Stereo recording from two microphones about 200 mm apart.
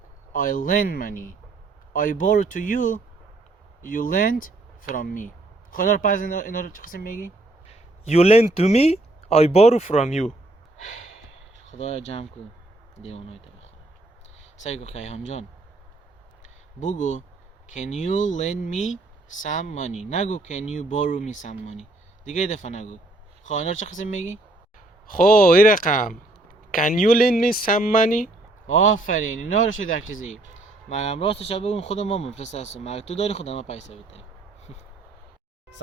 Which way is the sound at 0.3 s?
40° left (ahead or behind).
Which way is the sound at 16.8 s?
35° left (ahead or behind).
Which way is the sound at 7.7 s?
30° left (ahead or behind).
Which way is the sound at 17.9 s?
35° left (ahead or behind).